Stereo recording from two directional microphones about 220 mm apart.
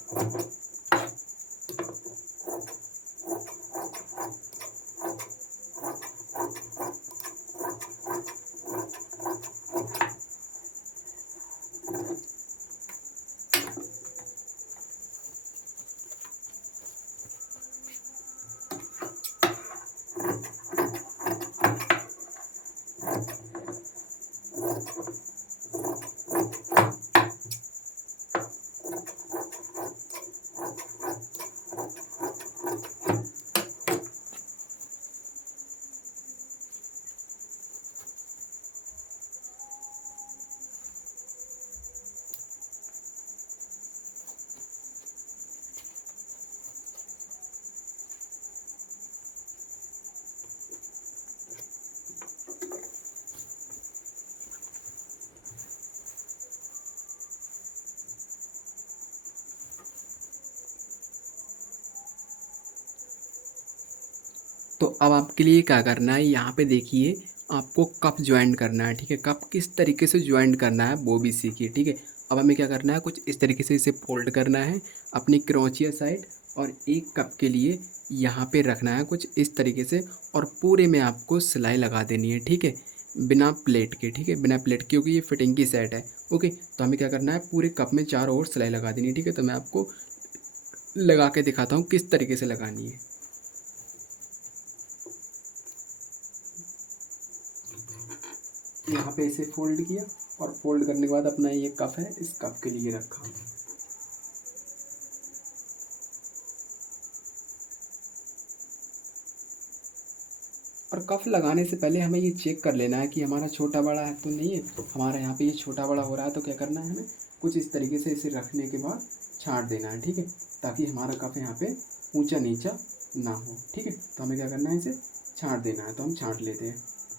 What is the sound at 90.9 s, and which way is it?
Speech, 50° right (ahead or behind).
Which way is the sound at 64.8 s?
45° right (ahead or behind).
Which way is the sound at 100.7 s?
25° right (ahead or behind).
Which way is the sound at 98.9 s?
20° right (ahead or behind).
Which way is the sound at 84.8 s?
55° right (ahead or behind).